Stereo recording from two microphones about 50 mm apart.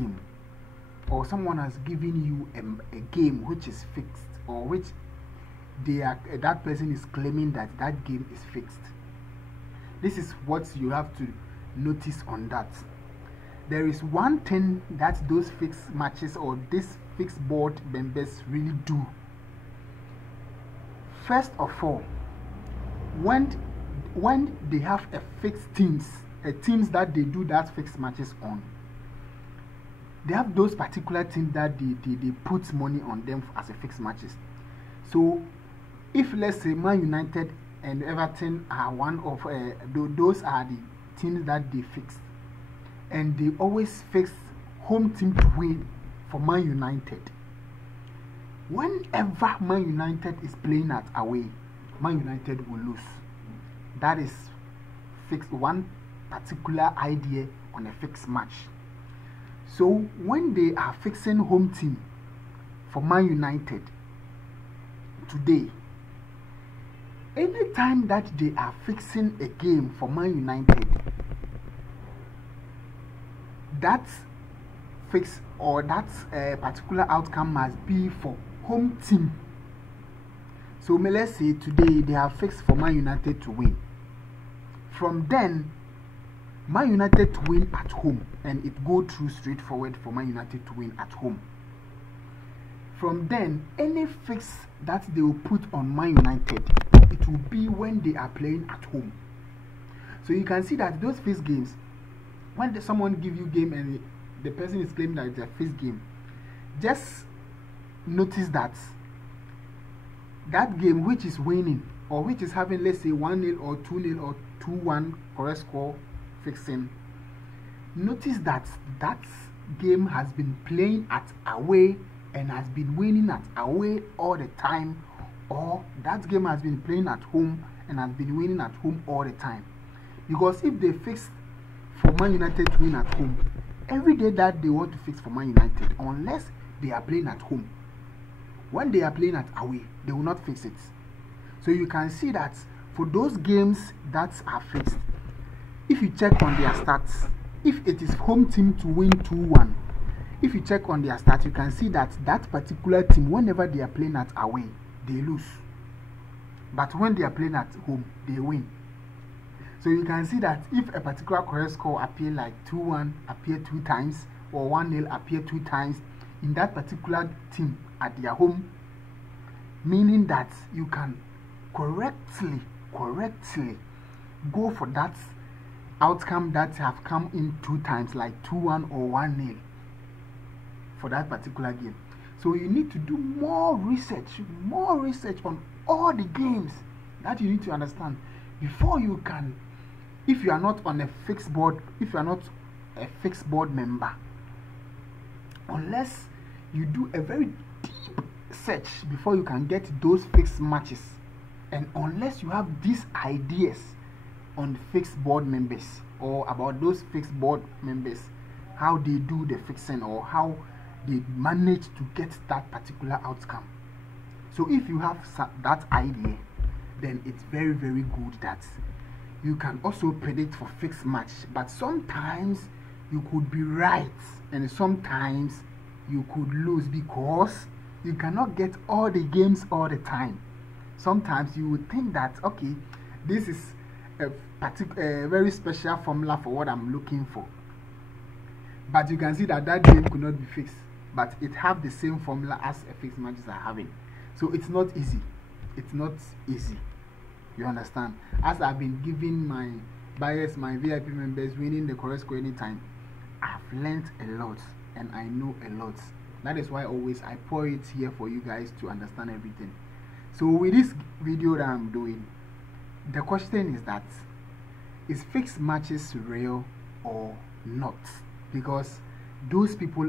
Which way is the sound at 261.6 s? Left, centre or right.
Centre.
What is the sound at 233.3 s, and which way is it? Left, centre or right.
Speech, centre.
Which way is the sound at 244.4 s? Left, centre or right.
Right.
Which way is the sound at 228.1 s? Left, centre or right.
Centre.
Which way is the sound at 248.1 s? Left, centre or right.
Centre.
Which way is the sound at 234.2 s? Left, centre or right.
Right.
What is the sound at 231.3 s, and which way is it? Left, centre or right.
Speech, right.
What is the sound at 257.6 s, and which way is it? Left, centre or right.
Speech, right.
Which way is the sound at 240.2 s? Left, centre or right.
Centre.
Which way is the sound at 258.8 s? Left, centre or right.
Centre.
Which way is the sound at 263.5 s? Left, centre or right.
Centre.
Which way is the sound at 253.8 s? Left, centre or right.
Right.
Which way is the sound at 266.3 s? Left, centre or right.
Centre.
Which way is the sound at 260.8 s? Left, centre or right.
Right.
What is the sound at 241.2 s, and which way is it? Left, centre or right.
Speech, right.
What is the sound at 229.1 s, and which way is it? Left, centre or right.
Speech, right.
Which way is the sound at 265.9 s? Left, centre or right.
Centre.